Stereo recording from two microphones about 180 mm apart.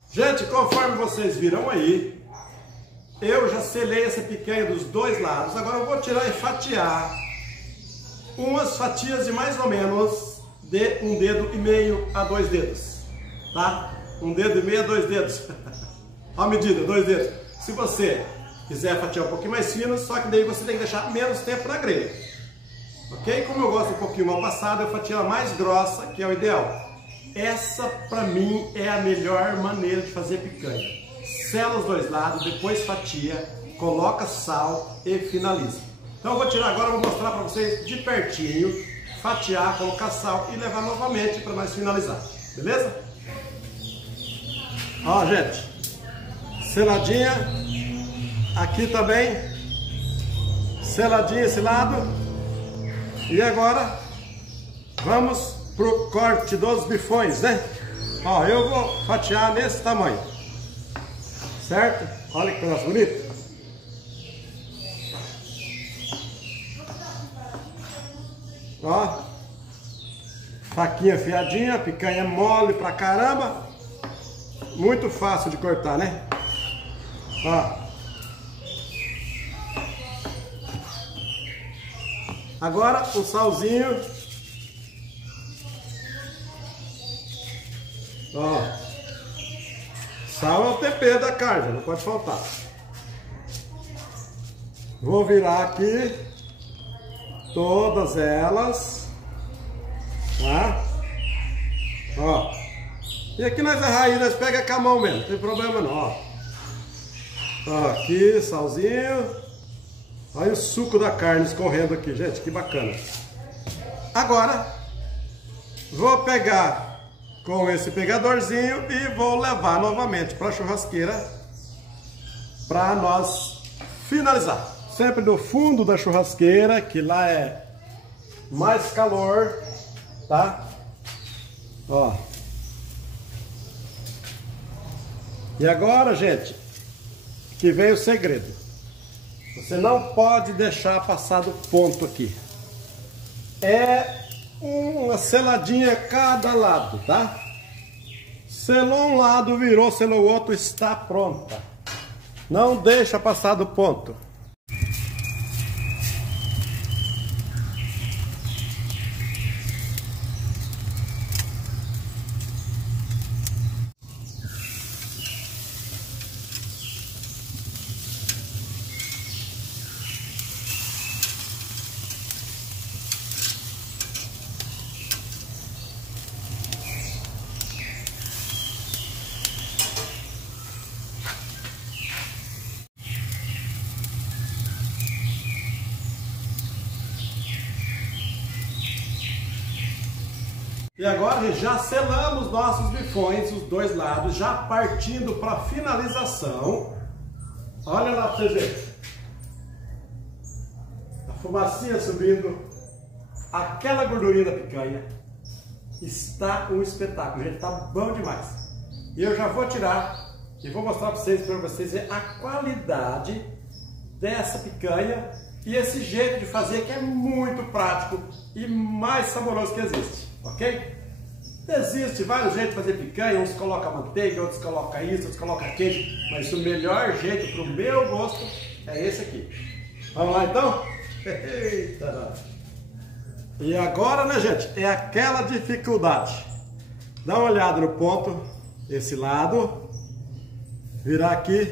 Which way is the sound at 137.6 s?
65° right (ahead or behind).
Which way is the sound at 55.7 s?
Centre (ahead or behind).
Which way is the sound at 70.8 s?
5° right (ahead or behind).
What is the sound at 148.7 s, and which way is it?
A man's voice, 70° right (ahead or behind).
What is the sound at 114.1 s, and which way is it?
A man's voice, 10° right (ahead or behind).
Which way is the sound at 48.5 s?
Centre (ahead or behind).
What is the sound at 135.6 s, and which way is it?
Speech, 60° right (ahead or behind).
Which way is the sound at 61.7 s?
15° right (ahead or behind).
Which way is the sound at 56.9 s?
10° right (ahead or behind).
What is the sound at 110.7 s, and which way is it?
A man's voice, 5° left (ahead or behind).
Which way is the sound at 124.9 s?
70° right (ahead or behind).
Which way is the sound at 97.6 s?
15° right (ahead or behind).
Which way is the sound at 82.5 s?
5° right (ahead or behind).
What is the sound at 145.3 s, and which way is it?
A man's voice, 60° right (ahead or behind).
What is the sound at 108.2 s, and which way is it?
A man's voice, centre (ahead or behind).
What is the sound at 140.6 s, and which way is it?
Speech, 60° right (ahead or behind).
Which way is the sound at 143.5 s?
10° right (ahead or behind).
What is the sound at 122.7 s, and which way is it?
A man's voice, 10° right (ahead or behind).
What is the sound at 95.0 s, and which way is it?
Speech, 10° right (ahead or behind).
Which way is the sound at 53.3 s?
10° right (ahead or behind).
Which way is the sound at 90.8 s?
Centre (ahead or behind).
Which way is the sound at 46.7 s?
5° left (ahead or behind).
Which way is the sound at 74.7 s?
Centre (ahead or behind).